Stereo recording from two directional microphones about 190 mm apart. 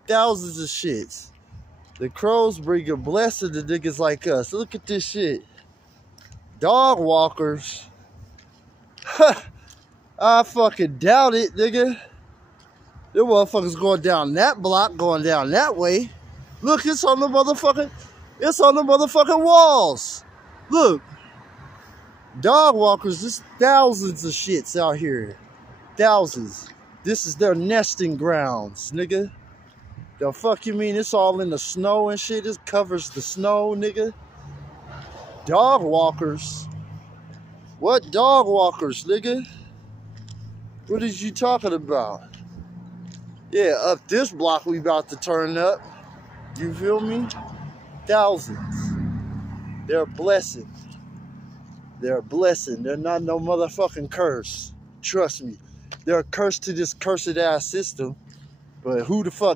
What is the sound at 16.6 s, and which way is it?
Speech, centre (ahead or behind).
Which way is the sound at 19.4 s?
5° right (ahead or behind).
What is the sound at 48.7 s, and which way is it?
Vehicle, 5° left (ahead or behind).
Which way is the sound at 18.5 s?
15° right (ahead or behind).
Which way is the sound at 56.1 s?
Centre (ahead or behind).